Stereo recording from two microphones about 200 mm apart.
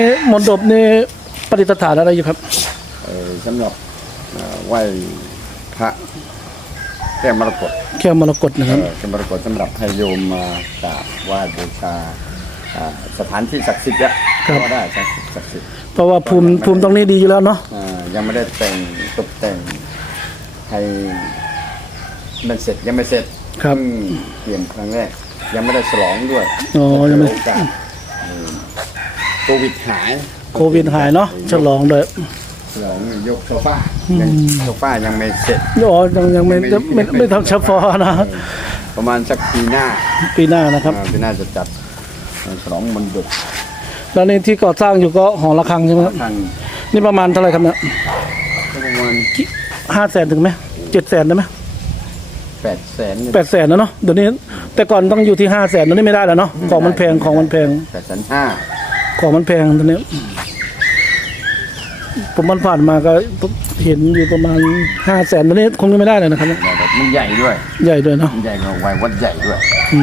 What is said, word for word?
มณฑปนี่ปฏิสถานอะไรอยู่ครับสำหรับไหว้พระแก้วมรกตแก้วมรกตนะครับแก้วมรกตสำหรับให้โยมมากราบไหว้บูชาสถานที่ศักดิ์สิทธิ์เนี่ยก็ได้ศักดิ์สิทธิ์เพราะว่าภูมิภูมิตรงนี้ดีอยู่แล้วเนาะยังไม่ได้แต่งตกแต่งให้มันเสร็จยังไม่เสร็จครับเปลี่ยนครั้งแรกยังไม่ได้ฉลองด้วยอ๋อยังไม่โอกาสโควิดหายโควิดหายเนาะฉลองเลยฉลองยกโซฟายังโซฟายังไม่เสร็จอ๋อยังยังไม่ไม่ไม่ทำเฉพาะนะประมาณสักปีหน้าปีหน้านะครับปีหน้าจะจัดฉลองมณฑปแล้วนี่ที่ก่อสร้างอยู่ก็หอระฆังใช่ไหมครับนี่ประมาณเท่าไหร่ครับเนี่ยประมาณห้าแสนถึงไหมเจ็ดแสนได้ไหมแปดแสนแปดแสนนะเนาะเดี๋ยวนี้แต่ก่อนต้องอยู่ที่ห้าแสนตอนนี้ไม่ได้แล้วเนาะของมันแพงของมันแพงแปดแสนห้าของมันแพงตอนนี้ผมมันผ่านมาก็เห็นอยู่ประมาณห้าแสนตอนนี้คงไม่ได้เลยนะครับมันใหญ่ด้วยใหญ่ด้วยเนาะใหญ่กว่าวัดใหญ่ด้วย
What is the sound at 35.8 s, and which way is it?
Speech, 10° left (ahead or behind).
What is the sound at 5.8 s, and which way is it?
Speech, centre (ahead or behind).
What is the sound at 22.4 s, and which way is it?
Speech, 15° right (ahead or behind).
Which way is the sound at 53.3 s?
5° left (ahead or behind).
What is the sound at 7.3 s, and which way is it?
Speech, centre (ahead or behind).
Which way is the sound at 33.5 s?
50° right (ahead or behind).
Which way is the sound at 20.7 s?
10° right (ahead or behind).